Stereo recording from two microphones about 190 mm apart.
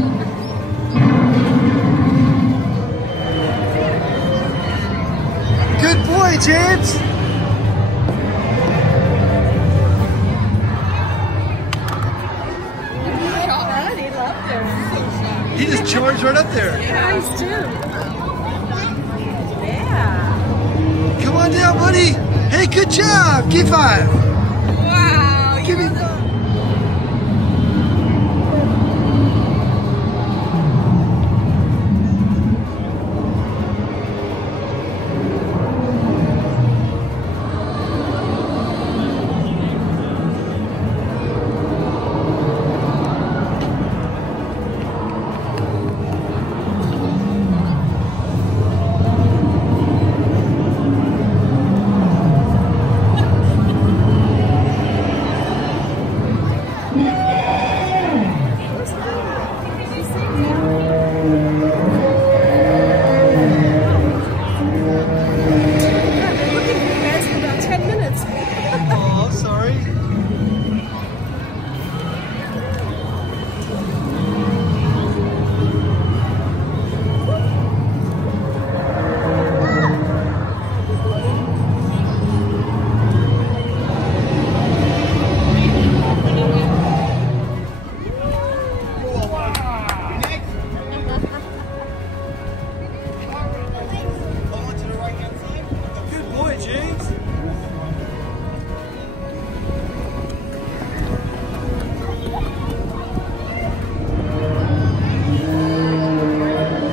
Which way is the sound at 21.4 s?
Centre (ahead or behind).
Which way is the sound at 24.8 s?
55° right (ahead or behind).